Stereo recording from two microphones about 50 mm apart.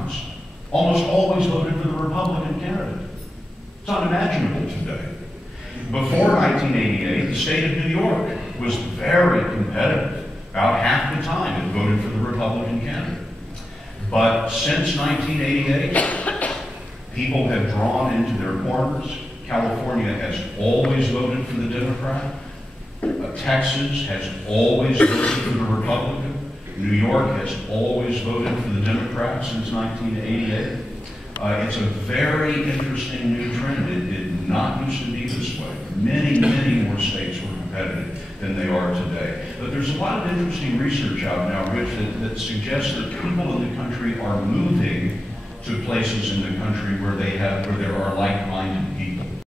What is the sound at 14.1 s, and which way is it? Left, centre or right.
A man's voice, centre.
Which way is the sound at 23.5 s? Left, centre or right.
Centre.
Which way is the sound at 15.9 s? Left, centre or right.
Left.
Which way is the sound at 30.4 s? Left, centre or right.
Centre.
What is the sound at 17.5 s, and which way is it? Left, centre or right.
A man's voice, centre.